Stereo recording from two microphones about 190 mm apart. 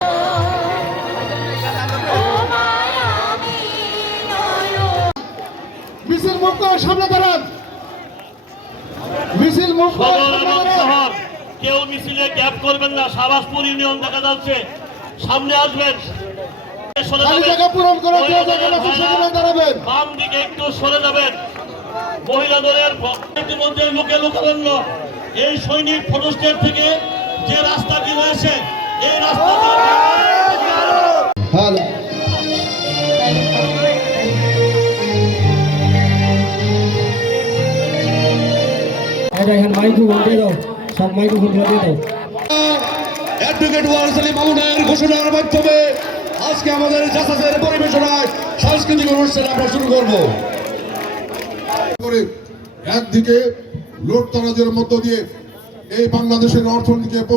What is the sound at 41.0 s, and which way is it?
A man's voice, 40° right (ahead or behind).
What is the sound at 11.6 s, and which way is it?
A man's voice, 25° left (ahead or behind).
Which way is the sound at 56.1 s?
50° right (ahead or behind).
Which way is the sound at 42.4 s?
20° right (ahead or behind).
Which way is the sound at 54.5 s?
50° right (ahead or behind).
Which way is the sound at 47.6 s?
15° right (ahead or behind).